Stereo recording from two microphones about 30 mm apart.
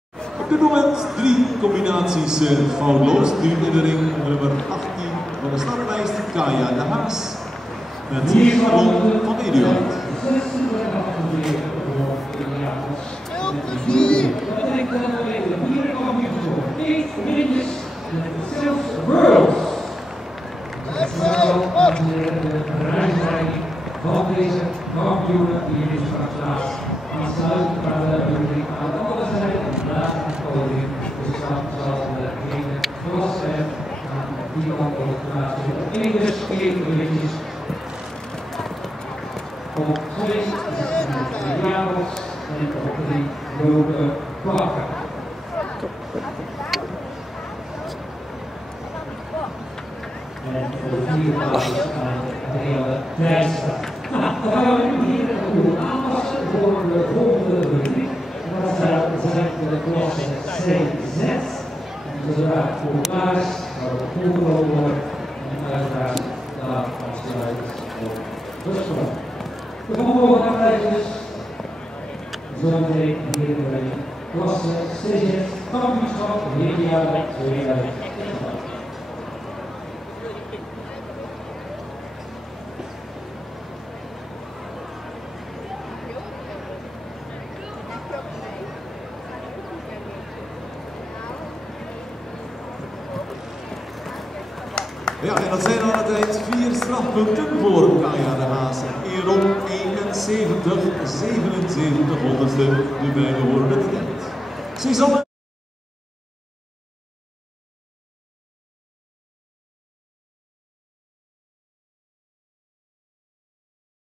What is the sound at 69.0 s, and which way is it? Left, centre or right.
Run, centre.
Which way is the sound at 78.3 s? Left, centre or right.
Centre.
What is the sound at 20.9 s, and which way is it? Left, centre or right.
Speech, left.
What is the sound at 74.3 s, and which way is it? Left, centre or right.
A man's voice, left.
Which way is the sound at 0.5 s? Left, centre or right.
Right.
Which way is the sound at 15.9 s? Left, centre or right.
Centre.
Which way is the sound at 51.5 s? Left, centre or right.
Centre.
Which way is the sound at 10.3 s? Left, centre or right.
Left.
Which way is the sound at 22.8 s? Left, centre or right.
Centre.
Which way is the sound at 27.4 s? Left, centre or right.
Centre.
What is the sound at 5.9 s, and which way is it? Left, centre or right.
A man's voice, centre.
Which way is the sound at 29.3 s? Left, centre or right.
Centre.